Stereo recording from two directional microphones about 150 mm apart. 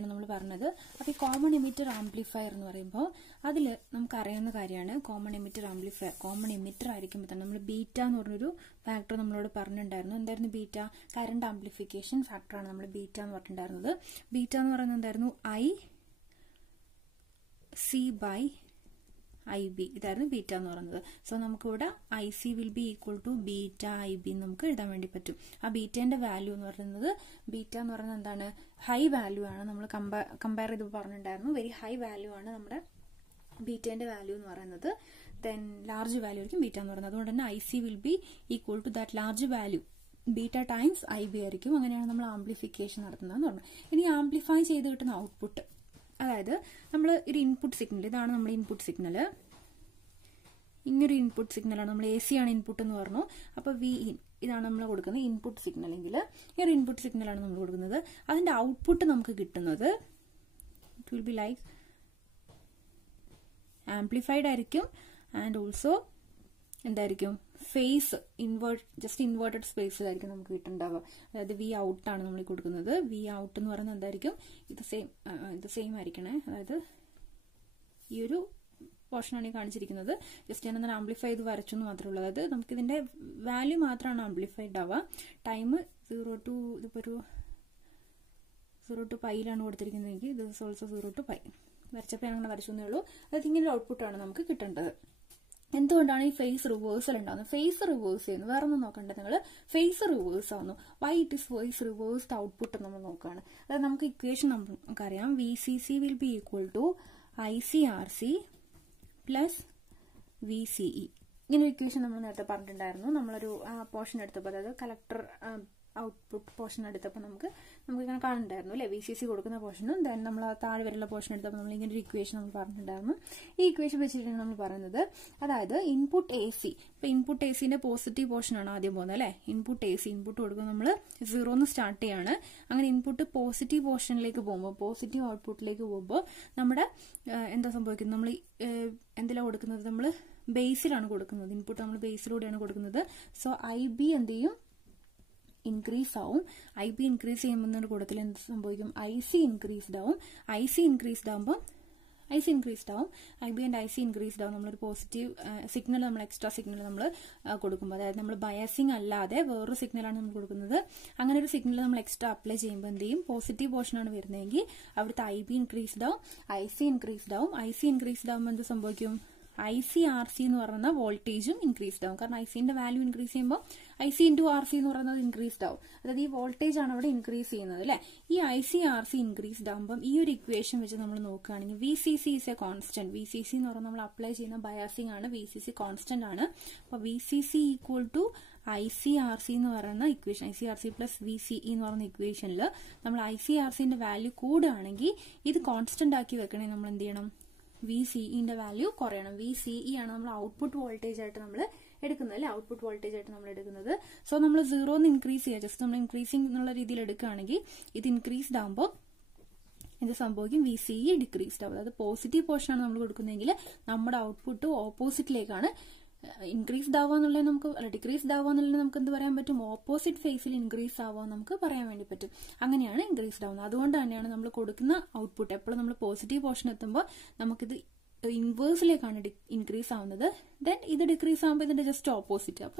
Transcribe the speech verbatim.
നമ്മൾ പറഞ്ഞത്. അപ്പോൾ ഈ കോമൺ എമിറ്റർ ആംപ്ലിഫയർ എന്ന് പറയുമ്പോൾ അതിൽ നമുക്ക് അറിയുന്ന കാര്യമാണ് common emitter amplifier. Common emitter ആയിരിക്കുമ്പോൾ തന്നെ നമ്മൾ ബീറ്റ എന്ന് പറഞ്ഞൊരു ഫാക്ടർ നമ്മളോട് പറഞ്ഞിട്ടുണ്ടായിരുന്നു. എന്തായിരുന്നു ബീറ്റ? കറണ്ട് ആംപ്ലിഫിക്കേഷൻ ഫാക്ടറാണ് നമ്മൾ ബീറ്റ എന്ന് പറഞ്ഞിട്ടുണ്ടായിരുന്നത്. ബീറ്റ എന്ന് പറയുന്നത് എന്തായിരുന്നു? I C by I B, ഇതായിരുന്നു ബീറ്റ എന്ന് പറയുന്നത്. സോ നമുക്കിവിടെ I C will be equal to beta I B നമുക്ക് എഴുതാൻ വേണ്ടി പറ്റും. ആ ബീറ്റേന്റെ വാല്യൂ എന്ന് പറയുന്നത്, ബീറ്റ എന്ന് പറയുന്നത് എന്താണ്? ഹൈ വാല്യൂ ആണ്. നമ്മൾ കമ്പയർ കമ്പയർ ചെയ്ത് പറഞ്ഞിട്ടുണ്ടായിരുന്നു. വെരി ഹൈ വാല്യൂ ആണ് നമ്മുടെ ബീറ്റേന്റെ വാല്യൂ എന്ന് പറയുന്നത്. ദെൻ ലാർജ് വാല്യൂ ആയിരിക്കും ബീറ്റ എന്ന് പറയുന്നത്. അതുകൊണ്ട് തന്നെ I C will be equal to that large value beta times I B ആയിരിക്കും. അങ്ങനെയാണ് നമ്മൾ ആംപ്ലിഫിക്കേഷൻ നടത്തുന്നതെന്ന് പറഞ്ഞു. ഇനി ആംപ്ലിഫൈ ചെയ്ത് കിട്ടുന്ന ഔട്ട്പുട്ട്, അതായത് നമ്മൾ ഒരു ഇൻപുട്ട് സിഗ്നൽ, ഇതാണ് നമ്മുടെ ഇൻപുട്ട് സിഗ്നൽ. ഇങ്ങനൊരു ഇൻപുട്ട് സിഗ്നലാണ്. നമ്മൾ എ സി ആണ് ഇൻപുട്ട് എന്ന് പറഞ്ഞു. അപ്പോൾ വി ഇൻ ഇതാണ് നമ്മൾ കൊടുക്കുന്നത് ഇൻപുട്ട് സിഗ്നൽ എങ്കിൽ, ഈ ഒരു ഇൻപുട്ട് സിഗ്നലാണ് നമ്മൾ കൊടുക്കുന്നത്. അതിന്റെ ഔട്ട്പുട്ട് നമുക്ക് കിട്ടുന്നത് it will be like amplified ആയിരിക്കും. ആൻഡ് ഓൾസോ എന്തായിരിക്കും? ഫേസ് ഇൻവേർട്ട് ജസ്റ്റ് ഇൻവേർട്ടഡ് സ്പേസിലായിരിക്കും നമുക്ക് കിട്ടുന്നുണ്ടാവുക. അതായത് വി ഔട്ടാണ് നമ്മൾ കൊടുക്കുന്നത്. വി ഔട്ട് എന്ന് പറയുന്നത് എന്തായിരിക്കും? ഇത് സെയിം ഇത് സെയിം ആയിരിക്കണേ. അതായത് ഈ ഒരു പോർഷനാണ് ഈ കാണിച്ചിരിക്കുന്നത്. ജസ്റ്റ് ഞാൻ എന്നാൽ ആംപ്ലിഫൈ ചെയ്ത് വരച്ചു എന്ന് മാത്രമേ ഉള്ളൂ. അതായത് നമുക്ക് ഇതിന്റെ വാല്യൂ മാത്രമാണ് ആംപ്ലിഫൈഡ് ആവുക. ടൈം സീറോ ടു ഇതിപ്പോ ഒരു സീറോ ടു പൈയിലാണ് കൊടുത്തിരിക്കുന്നതെങ്കിൽ ഇത് ഓൾസോ സീറോ ടു പൈ വരച്ചപ്പോൾ ഞാൻ അങ്ങനെ വരച്ചു എന്നേ ഉള്ളൂ. അതായത് ഇങ്ങനെ ഒരു ഔട്ട്പുട്ടാണ് നമുക്ക് കിട്ടേണ്ടത്. എന്തുകൊണ്ടാണ് ഈ ഫേസ് റിവേഴ്സൽ ഉണ്ടാകുന്നത്? ഫേസ് റിവേഴ്സ് ചെയ്യുന്നു, വേറെ ഒന്നും നോക്കണ്ട. നിങ്ങൾ ഫേസ് റിവേഴ്സ് ആവുന്നു. Why it is face reversed output നമ്മൾ നോക്കുകയാണ്. അതായത് നമുക്ക് ഇക്വേഷൻ നമുക്കറിയാം. V C C will be equal to I C R C plus V C E. ഇങ്ങനെ ഒരു ഇക്വേഷൻ നമ്മൾ നേരത്തെ പറഞ്ഞിട്ടുണ്ടായിരുന്നു. നമ്മളൊരു പോർഷൻ എടുത്തപ്പോൾ, അതായത് കളക്ടർ ഔട്ട്പുട്ട് പോർഷൻ എടുത്തപ്പോൾ നമുക്ക് നമുക്ക് ഇങ്ങനെ കാണുന്നുണ്ടായിരുന്നു അല്ലെ? വി സി സി കൊടുക്കുന്ന പോർഷനും ദെൻ നമ്മൾ താഴെ വരെയുള്ള പോർഷൻ എടുത്തപ്പോൾ നമ്മൾ ഇങ്ങനെ ഒരു ഇക്വേഷൻ നമ്മൾ പറഞ്ഞിട്ടുണ്ടായിരുന്നു. ഈ ഇക്വേഷൻ വെച്ചിട്ടാണ് നമ്മൾ പറയുന്നത്. അതായത് ഇൻപുട്ട് എ സി, ഇപ്പൊ ഇൻപുട്ട് എ സിന്റെ പോസിറ്റീവ് പോർഷൻ ആണ് ആദ്യം പോകുന്നത് അല്ലെ? ഇൻപുട്ട് എ സി ഇൻപുട്ട് കൊടുക്കുമ്പോൾ നമ്മൾ സീറോന്ന് സ്റ്റാർട്ട് ചെയ്യാണ്. അങ്ങനെ ഇൻപുട്ട് പോസിറ്റീവ് പോർഷനിലേക്ക് പോകുമ്പോൾ, പോസിറ്റീവ് ഔട്ട്പുട്ടിലേക്ക് പോകുമ്പോൾ നമ്മുടെ എന്താ സംഭവിക്കുന്നത്? നമ്മൾ എന്തിലാണ് കൊടുക്കുന്നത്? നമ്മൾ ബേസിലാണ് കൊടുക്കുന്നത്. ഇൻപുട്ട് നമ്മൾ ബേസിലൂടെയാണ് കൊടുക്കുന്നത്. സോ ഐ ബി എന്ത് ചെയ്യും? ഇൻക്രീസ് ആവും. ഐ ബി ഇൻക്രീസ് ചെയ്യുമ്പോൾ കൂടത്തിൽ എന്ത് സംഭവിക്കും? ഐ സി ഇൻക്രീസ്ഡ് ആവും. ഐ സി ഇൻക്രീസ്ഡ് ആകുമ്പോൾ ഐ സി ഇൻക്രീസ്ഡ് ആവും. I B and I C increased ആവും. നമ്മളൊരു പോസിറ്റീവ് സിഗ്നൽ, നമ്മൾ എക്സ്ട്രാ സിഗ്നൽ നമ്മൾ കൊടുക്കുമ്പോൾ, അതായത് നമ്മൾ ബയസിങ് അല്ലാതെ വേറൊരു സിഗ്നലാണ് നമ്മൾ കൊടുക്കുന്നത്. അങ്ങനെ ഒരു സിഗ്നൽ നമ്മൾ എക്സ്ട്രാ അപ്ലൈ ചെയ്യുമ്പോൾ എന്ത് ചെയ്യും? പോസിറ്റീവ് പോർഷനാണ് വരുന്നതെങ്കിൽ അവിടുത്തെ ഐ ബി ഇൻക്രീസ്ഡ് ആവും, ഐ സി ഇൻക്രീസ്ഡ് ആവും. ഐ സി ഇൻക്രീസ്ഡ് ആകുമ്പോൾ എന്ത് സംഭവിക്കും? ഐ സി ആർ സി എന്ന് പറയുന്ന വോൾട്ടേജും ഇൻക്രീസ്ഡ് ആവും. കാരണം ഐ സിന്റെ വാല്യൂ ഇൻക്രീസ് ചെയ്യുമ്പോൾ I C into R C എന്ന് പറയുന്നത് ഇൻക്രീസ്ഡ് ആവും. അതായത് ഈ വോൾട്ടേജ് ആണ് അവിടെ ഇൻക്രീസ് ചെയ്യുന്നത് അല്ലെ? ഈ I C R C increased ആകുമ്പോൾ ഈ ഒരു ഇക്വേഷൻ വെച്ച് നമ്മൾ നോക്കുകയാണെങ്കിൽ V C C is A constant. V C C എന്ന് പറയുന്നത് നമ്മൾ അപ്ലൈ ചെയ്യുന്ന ബയാസിംഗ് ആണ്. വി സി സി കോൺസ്റ്റന്റ് ആണ്. അപ്പൊ V C C equal to I C R C എന്ന് പറയുന്ന equation, I C R C plus V C E എന്ന് പറയുന്ന ഇക്വേഷനിൽ നമ്മൾ ഐ സി ആർ സിന്റെ വാല്യൂ കൂടുകയാണെങ്കിൽ ഇത് കോൺസ്റ്റന്റ് ആക്കി വെക്കണേ നമ്മൾ എന്ത് ചെയ്യണം? വി സി ഇന്റെ വാല്യൂ കുറയണം. വി സി ഇ ആണ് നമ്മൾ ഔട്ട്പുട്ട് വോൾട്ടേജ് ആയിട്ട് നമ്മൾ എടുക്കുന്നത് അല്ലെ? ഔട്ട്പുട്ട് വോൾട്ടേജ് ആയിട്ട് നമ്മൾ എടുക്കുന്നത്. സോ നമ്മൾ സീറോന്ന് ഇൻക്രീസ് ചെയ്യുക, ജസ്റ്റ് നമ്മൾ ഇൻക്രീസിംഗ് എന്നുള്ള രീതിയിൽ എടുക്കുകയാണെങ്കിൽ ഇത് ഇൻക്രീസ്ഡ് ആകുമ്പോൾ ഇത് സംഭവിക്കും? വി സി ഇ ഡിക്രീസ്ഡ് ആവും. അതായത് പോസിറ്റീവ് പോർഷൻ ആണ് നമ്മൾ കൊടുക്കുന്നതെങ്കിൽ നമ്മുടെ ഔട്ട്പുട്ട് ഓപ്പോസിറ്റിലേക്കാണ് ഇൻക്രീസ്ഡ് ആവുക എന്നുള്ളത് നമുക്ക്, അല്ല ഡിക്രീസ്ഡ് ആവുക എന്നുള്ളത് നമുക്ക് എന്ത് പറയാൻ പറ്റും? ഓപ്പോസിറ്റ് ഫേസിൽ ഇൻക്രീസ് ആവുക നമുക്ക് പറയാൻ വേണ്ടി പറ്റും. അങ്ങനെയാണ് ഇൻക്രീസ്ഡ് ആവുന്നത്. അതുകൊണ്ട് തന്നെയാണ് നമ്മൾ കൊടുക്കുന്ന ഔട്ട്പുട്ട് എപ്പോഴും നമ്മൾ പോസിറ്റീവ് പോർഷൻ എത്തുമ്പോൾ നമുക്കിത് ഇൻവേഴ്സിലേക്കാണ് ഇൻക്രീസ് ആവുന്നത്. ദെൻ ഇത് ഡിക്രീസ് ആകുമ്പോൾ ഇതിന്റെ ജസ്റ്റ് ഓപ്പോസിറ്റ്.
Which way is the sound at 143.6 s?
30° right (ahead or behind).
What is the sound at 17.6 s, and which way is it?
Speech, 75° right (ahead or behind).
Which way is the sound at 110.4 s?
45° right (ahead or behind).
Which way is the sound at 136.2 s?
55° right (ahead or behind).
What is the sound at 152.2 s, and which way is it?
Speech, 40° right (ahead or behind).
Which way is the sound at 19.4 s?
60° right (ahead or behind).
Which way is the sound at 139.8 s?
55° right (ahead or behind).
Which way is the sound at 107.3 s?
45° right (ahead or behind).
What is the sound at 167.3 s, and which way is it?
Speech, 40° right (ahead or behind).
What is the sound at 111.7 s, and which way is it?
Speech, 20° right (ahead or behind).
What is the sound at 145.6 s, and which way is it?
Speech, 35° right (ahead or behind).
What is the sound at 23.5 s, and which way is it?
Speech, 55° right (ahead or behind).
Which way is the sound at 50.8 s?
75° right (ahead or behind).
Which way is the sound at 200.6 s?
15° right (ahead or behind).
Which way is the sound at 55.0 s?
35° right (ahead or behind).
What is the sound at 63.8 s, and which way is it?
Speech, 50° right (ahead or behind).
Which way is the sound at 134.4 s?
30° right (ahead or behind).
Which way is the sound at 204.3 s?
35° right (ahead or behind).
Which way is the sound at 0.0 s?
35° right (ahead or behind).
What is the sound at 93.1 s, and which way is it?
Speech, 30° right (ahead or behind).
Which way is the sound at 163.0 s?
50° right (ahead or behind).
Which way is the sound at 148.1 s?
35° right (ahead or behind).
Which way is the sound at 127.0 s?
55° right (ahead or behind).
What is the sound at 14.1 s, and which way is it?
Speech, 70° right (ahead or behind).